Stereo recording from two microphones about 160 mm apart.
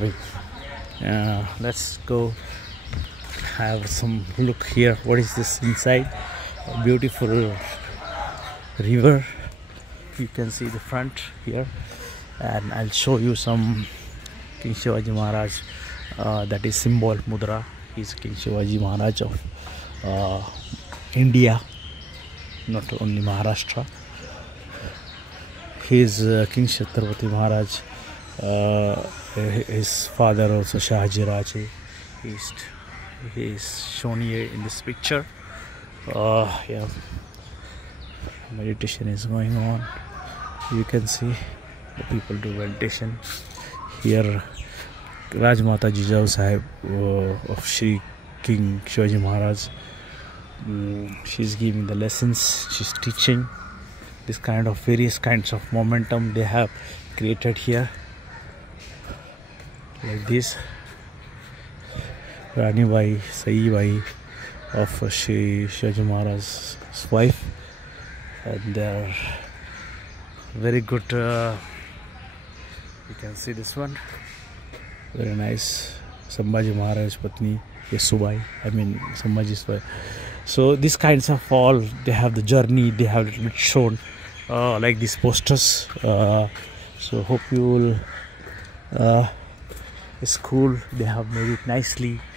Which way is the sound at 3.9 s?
50° right (ahead or behind).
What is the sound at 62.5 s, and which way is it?
Speech, 60° right (ahead or behind).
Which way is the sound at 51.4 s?
35° right (ahead or behind).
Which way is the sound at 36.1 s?
40° right (ahead or behind).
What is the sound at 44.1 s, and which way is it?
Speech, 65° right (ahead or behind).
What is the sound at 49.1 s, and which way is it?
Speech, 75° right (ahead or behind).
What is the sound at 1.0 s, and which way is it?
Speech, 65° right (ahead or behind).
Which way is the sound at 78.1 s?
55° right (ahead or behind).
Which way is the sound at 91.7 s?
15° right (ahead or behind).